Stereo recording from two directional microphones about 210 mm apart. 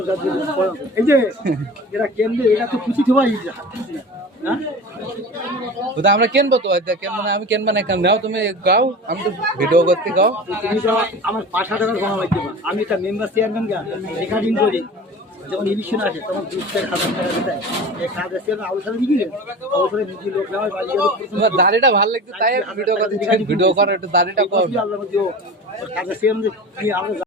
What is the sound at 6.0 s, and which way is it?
A man's voice, 60° right (ahead or behind).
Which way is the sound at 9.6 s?
40° right (ahead or behind).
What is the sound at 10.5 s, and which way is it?
A man's voice, 10° right (ahead or behind).